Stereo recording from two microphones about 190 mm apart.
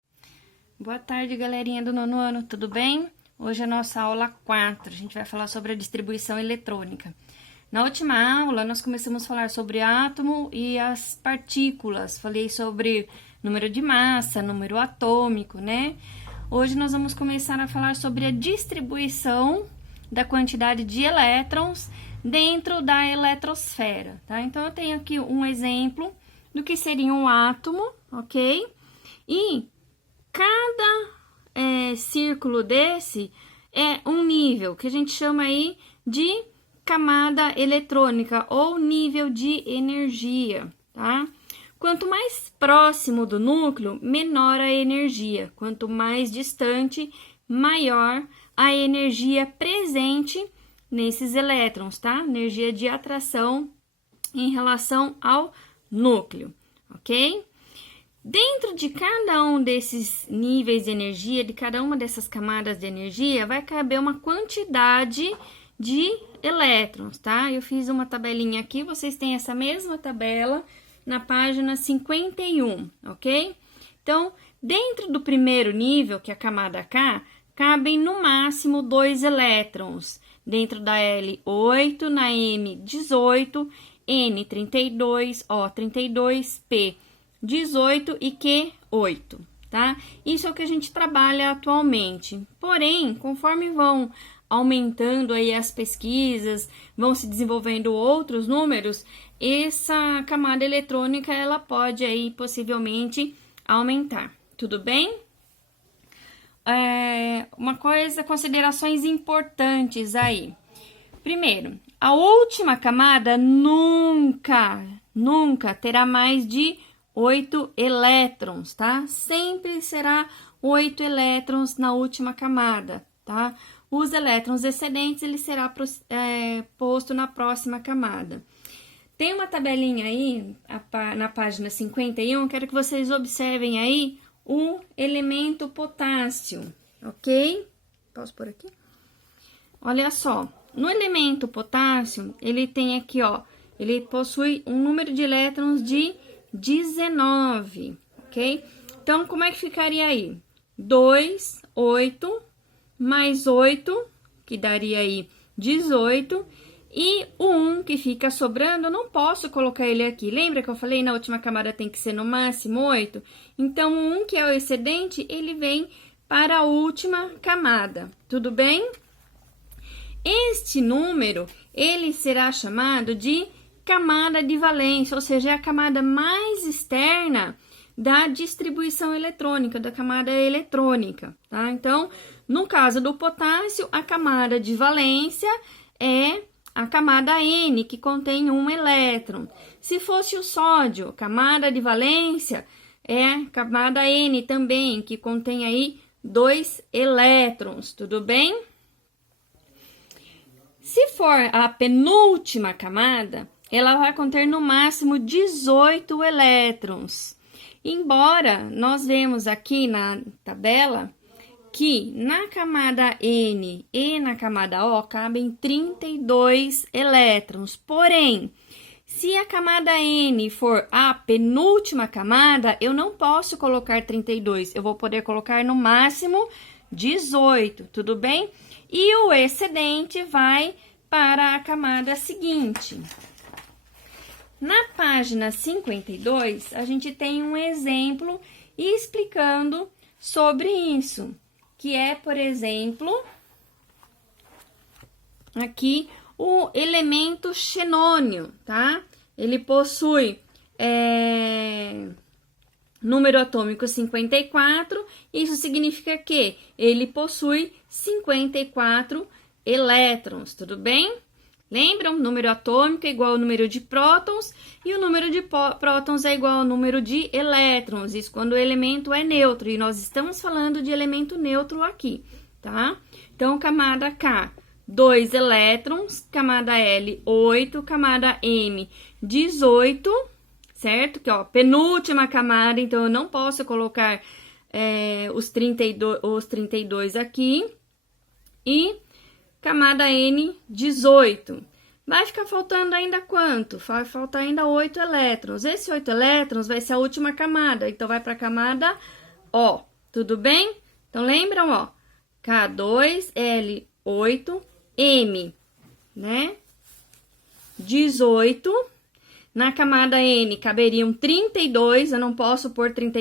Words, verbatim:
Boa tarde, galerinha do nono ano, tudo bem? Hoje é a nossa aula quatro, a gente vai falar sobre a distribuição eletrônica. Na última aula, nós começamos a falar sobre átomo e as partículas. Falei sobre número de massa, número atômico, né? Hoje nós vamos começar a falar sobre a distribuição da quantidade de elétrons dentro da eletrosfera, tá? Então, eu tenho aqui um exemplo do que seria um átomo, ok? E cada é, círculo desse é um nível, que a gente chama aí de camada eletrônica ou nível de energia, tá? Quanto mais próximo do núcleo, menor a energia. Quanto mais distante, maior a energia presente nesses elétrons, tá? Energia de atração em relação ao núcleo, ok? Dentro de cada um desses níveis de energia, de cada uma dessas camadas de energia, vai caber uma quantidade de elétrons, tá? Eu fiz uma tabelinha aqui, vocês têm essa mesma tabela na página cinquenta e um, ok? Então, dentro do primeiro nível, que é a camada K, cabem no máximo dois elétrons. Dentro da L oito, na M dezoito, N trinta e dois, O trinta e dois, P dezoito e Q oito, tá? Isso é o que a gente trabalha atualmente. Porém, conforme vão aumentando aí as pesquisas, vão se desenvolvendo outros números, essa camada eletrônica, ela pode aí possivelmente aumentar, tudo bem? É, uma coisa, considerações importantes aí. Primeiro, a última camada nunca, nunca terá mais de oito elétrons, tá? Sempre será oito elétrons na última camada, tá? Os elétrons excedentes, ele será é, posto na próxima camada. Tem uma tabelinha aí, a, na página cinquenta e um, quero que vocês observem aí o elemento potássio, ok? Posso pôr aqui? Olha só, no elemento potássio, ele tem aqui, ó, ele possui um número de elétrons de dezenove, ok? Então, como é que ficaria aí? dois, oito, mais oito, que daria aí dezoito, e o um que fica sobrando, eu não posso colocar ele aqui. Lembra que eu falei na última camada tem que ser no máximo oito? Então, o um que é o excedente, ele vem para a última camada, tudo bem? Este número, ele será chamado de camada de valência, ou seja, é a camada mais externa da distribuição eletrônica, da camada eletrônica, tá? Então, no caso do potássio, a camada de valência é a camada N, que contém um elétron. Se fosse o sódio, camada de valência é a camada N também, que contém aí dois elétrons, tudo bem? Se for a penúltima camada, ela vai conter no máximo dezoito elétrons. Embora nós vemos aqui na tabela que na camada N e na camada O cabem trinta e dois elétrons. Porém, se a camada N for a penúltima camada, eu não posso colocar trinta e dois, eu vou poder colocar no máximo dezoito, tudo bem? E o excedente vai para a camada seguinte. Na página cinquenta e dois, a gente tem um exemplo explicando sobre isso, que é, por exemplo, aqui o elemento xenônio, tá? Ele possui é, número atômico cinquenta e quatro, isso significa que ele possui cinquenta e quatro elétrons, tudo bem? Lembram? Número atômico é igual ao número de prótons e o número de prótons é igual ao número de elétrons. Isso quando o elemento é neutro e nós estamos falando de elemento neutro aqui, tá? Então, camada K, dois elétrons, camada L, oito, camada M, dezoito, certo? Que, ó, penúltima camada, então eu não posso colocar é, os, trinta e dois, os trinta e dois aqui. E camada N, dezoito. Vai ficar faltando ainda quanto? Vai faltar ainda oito elétrons. Esse oito elétrons vai ser a última camada, então vai para a camada O, tudo bem? Então, lembram, ó, K dois, L oito, M, né? dezoito. Na camada N caberiam trinta e dois, eu não posso pôr trinta e dois.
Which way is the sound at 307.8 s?
30° left (ahead or behind).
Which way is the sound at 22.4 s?
40° left (ahead or behind).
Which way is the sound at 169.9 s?
30° left (ahead or behind).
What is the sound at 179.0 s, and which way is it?
Speech, 30° left (ahead or behind).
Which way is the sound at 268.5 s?
30° left (ahead or behind).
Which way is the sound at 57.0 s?
35° left (ahead or behind).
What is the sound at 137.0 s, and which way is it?
A woman's voice, 20° left (ahead or behind).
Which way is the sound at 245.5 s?
30° left (ahead or behind).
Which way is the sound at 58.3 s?
35° left (ahead or behind).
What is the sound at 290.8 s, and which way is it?
Speech, 30° left (ahead or behind).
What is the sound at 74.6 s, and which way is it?
Speech, 30° left (ahead or behind).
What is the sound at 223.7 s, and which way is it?
A child's voice, 30° left (ahead or behind).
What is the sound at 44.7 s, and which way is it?
A woman's voice, 30° left (ahead or behind).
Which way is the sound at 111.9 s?
30° left (ahead or behind).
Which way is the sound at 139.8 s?
25° left (ahead or behind).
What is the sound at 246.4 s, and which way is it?
Speech, 30° left (ahead or behind).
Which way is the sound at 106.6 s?
30° left (ahead or behind).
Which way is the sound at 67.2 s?
30° left (ahead or behind).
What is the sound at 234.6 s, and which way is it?
Speech, 35° left (ahead or behind).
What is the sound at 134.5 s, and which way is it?
Speech, 35° left (ahead or behind).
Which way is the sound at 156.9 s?
30° left (ahead or behind).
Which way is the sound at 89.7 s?
35° left (ahead or behind).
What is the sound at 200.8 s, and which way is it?
A woman's voice, 35° left (ahead or behind).